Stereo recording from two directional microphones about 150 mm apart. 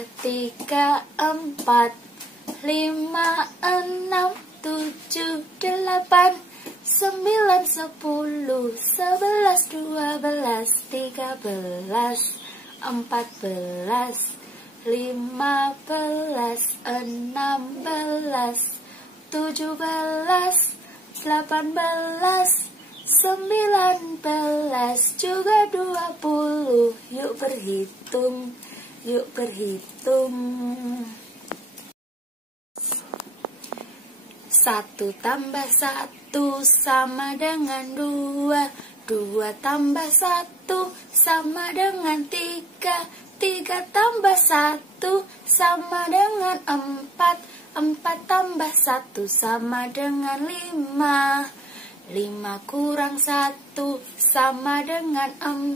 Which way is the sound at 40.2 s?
10° left (ahead or behind).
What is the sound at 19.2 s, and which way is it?
A woman's voice, 10° left (ahead or behind).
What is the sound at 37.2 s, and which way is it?
Child singing, 5° left (ahead or behind).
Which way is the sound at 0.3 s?
10° left (ahead or behind).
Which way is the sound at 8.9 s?
10° left (ahead or behind).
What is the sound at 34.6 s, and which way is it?
A woman's voice, 5° left (ahead or behind).